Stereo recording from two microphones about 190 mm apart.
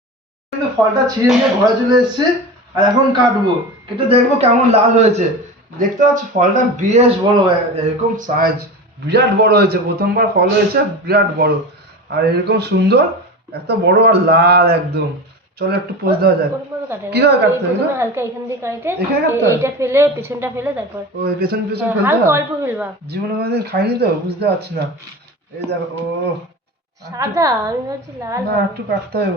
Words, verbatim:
কিন্তু ফলটা ছিঁড়ে নিয়ে ঘরে চলে এসেছি আর এখন কাটবো, কেটে দেখবো কেমন লাল হয়েছে। দেখতে পাচ্ছি ফলটা বেশ বড়, এরকম সাইজ বিরাট বড় হয়েছে, প্রথমবার ফল হয়েছে বিরাট বড় আর এরকম সুন্দর এত বড় আর লাল একদম। চলো একটু পোজ দেওয়া যাক। কিভাবে কাটতে হবে? হালকা এখান দিয়ে কাটে, এখানে কাটতে হবে, এটা ফেলে পেছনটা ফেলে তারপর ওই পেছন পেছন ফেলতে হবে, হালকা অল্প ফেলবা। জীবনে কোনোদিন খাইনি তো বুঝতে পারছি না। এই দেখো ও সাদা, আমি ভাবছি লাল। না একটু কাটতে হবে।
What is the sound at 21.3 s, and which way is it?
A man's voice, 55° right (ahead or behind).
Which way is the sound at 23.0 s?
60° right (ahead or behind).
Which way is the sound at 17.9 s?
15° right (ahead or behind).